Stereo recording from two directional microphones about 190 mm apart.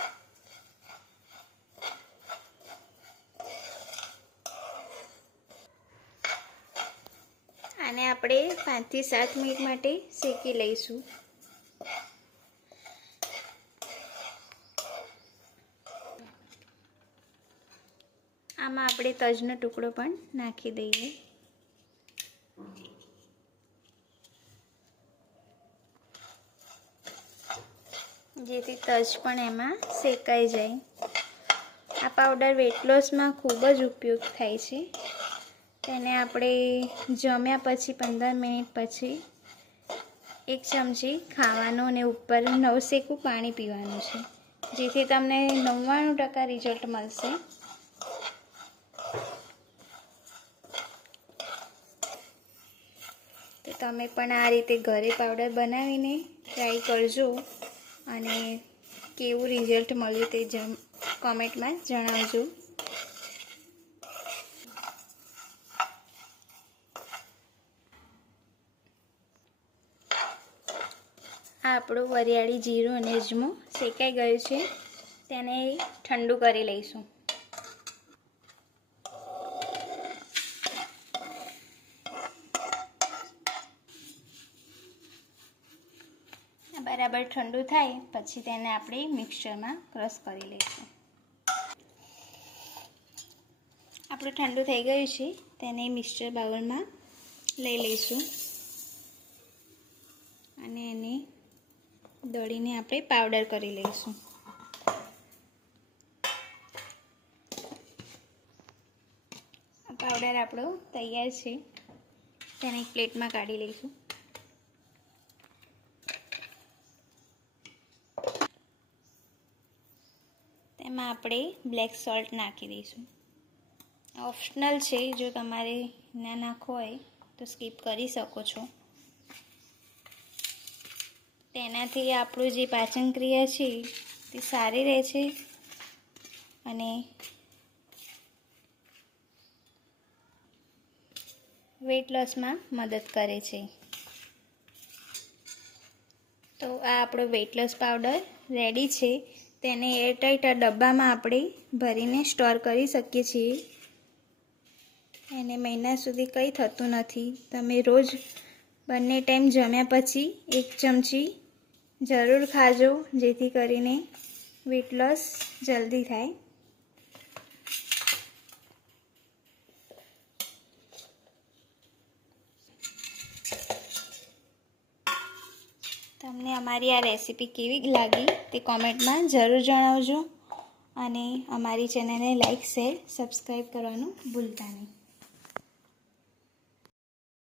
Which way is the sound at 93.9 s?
25° left (ahead or behind).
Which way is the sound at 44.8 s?
50° left (ahead or behind).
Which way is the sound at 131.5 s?
40° left (ahead or behind).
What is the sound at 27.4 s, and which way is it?
Dog, 30° left (ahead or behind).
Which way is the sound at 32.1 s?
70° left (ahead or behind).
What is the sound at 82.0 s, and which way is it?
Stir, 25° left (ahead or behind).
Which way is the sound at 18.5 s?
60° left (ahead or behind).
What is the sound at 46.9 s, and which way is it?
Speech, 50° left (ahead or behind).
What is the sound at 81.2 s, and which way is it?
Stir, 10° left (ahead or behind).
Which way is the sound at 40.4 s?
65° left (ahead or behind).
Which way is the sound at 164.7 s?
60° left (ahead or behind).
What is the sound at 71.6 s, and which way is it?
A woman's voice, 75° left (ahead or behind).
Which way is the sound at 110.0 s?
55° left (ahead or behind).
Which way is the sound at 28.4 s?
65° left (ahead or behind).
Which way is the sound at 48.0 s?
30° left (ahead or behind).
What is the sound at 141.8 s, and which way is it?
A woman's voice, 40° left (ahead or behind).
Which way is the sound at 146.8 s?
50° left (ahead or behind).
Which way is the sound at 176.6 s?
35° left (ahead or behind).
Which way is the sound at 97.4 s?
35° left (ahead or behind).